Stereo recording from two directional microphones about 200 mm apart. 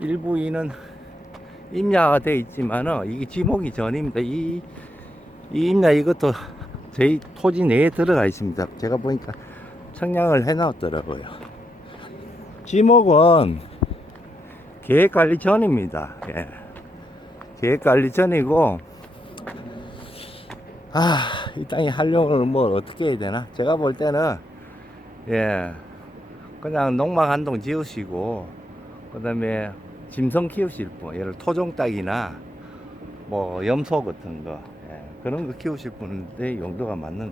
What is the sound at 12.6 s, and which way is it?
Speech, 35° left (ahead or behind).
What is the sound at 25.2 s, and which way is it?
Speech, 5° left (ahead or behind).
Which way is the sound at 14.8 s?
10° left (ahead or behind).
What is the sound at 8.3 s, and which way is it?
Speech, 15° left (ahead or behind).